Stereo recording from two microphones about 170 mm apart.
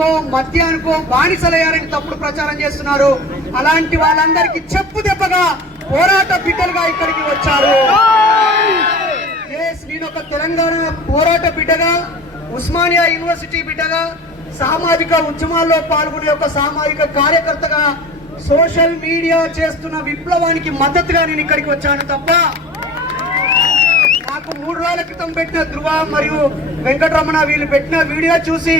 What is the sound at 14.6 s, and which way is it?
A woman's voice, 15° left (ahead or behind).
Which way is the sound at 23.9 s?
45° right (ahead or behind).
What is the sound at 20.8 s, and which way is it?
Speech, 55° right (ahead or behind).